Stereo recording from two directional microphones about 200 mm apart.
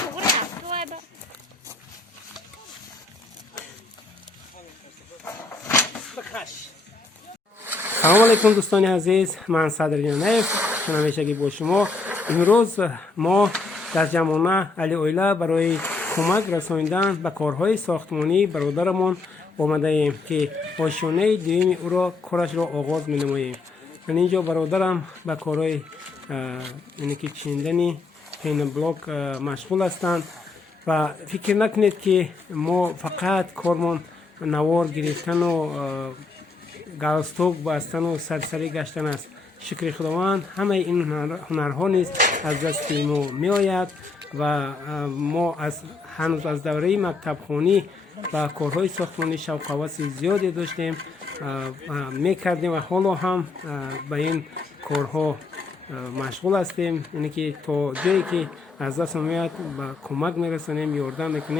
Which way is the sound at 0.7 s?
30° right (ahead or behind).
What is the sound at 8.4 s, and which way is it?
Speech, 5° right (ahead or behind).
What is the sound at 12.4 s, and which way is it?
Speech, 10° left (ahead or behind).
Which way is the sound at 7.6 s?
10° right (ahead or behind).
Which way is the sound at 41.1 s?
Centre (ahead or behind).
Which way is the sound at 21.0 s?
5° left (ahead or behind).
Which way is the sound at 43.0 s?
Centre (ahead or behind).